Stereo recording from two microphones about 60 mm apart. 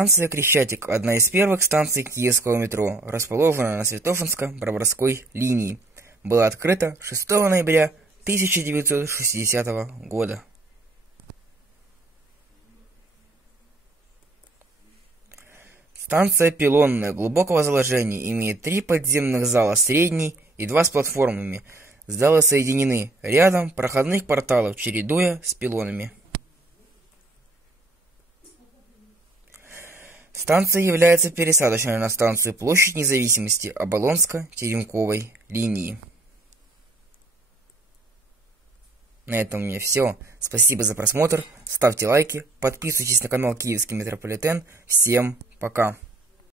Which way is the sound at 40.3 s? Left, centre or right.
Right.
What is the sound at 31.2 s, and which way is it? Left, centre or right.
Speech, right.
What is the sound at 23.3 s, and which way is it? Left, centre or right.
Speech, right.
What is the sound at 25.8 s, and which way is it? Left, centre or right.
Speech, right.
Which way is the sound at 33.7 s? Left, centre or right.
Right.